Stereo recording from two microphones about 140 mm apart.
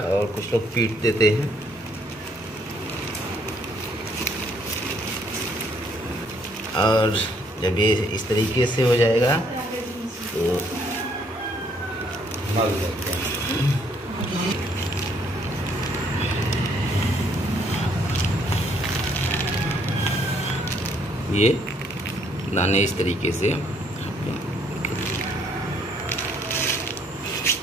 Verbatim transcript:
और कुछ लोग पीट देते हैं। और जब ये इस तरीके से हो जाएगा तो ये दाने इस तरीके से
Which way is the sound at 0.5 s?
25° left (ahead or behind).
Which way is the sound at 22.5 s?
55° left (ahead or behind).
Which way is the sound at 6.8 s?
35° left (ahead or behind).